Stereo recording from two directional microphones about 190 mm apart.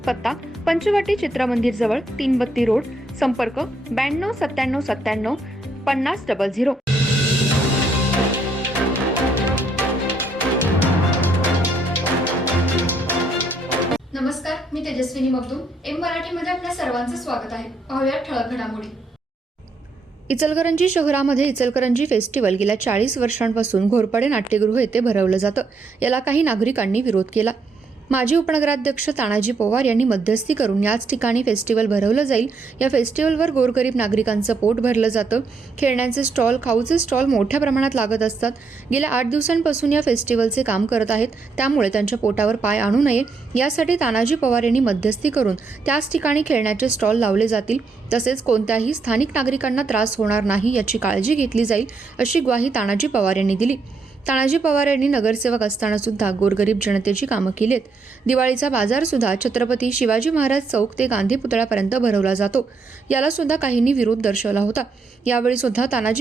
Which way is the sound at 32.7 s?
5° right (ahead or behind).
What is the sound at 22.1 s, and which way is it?
A woman's voice, 10° right (ahead or behind).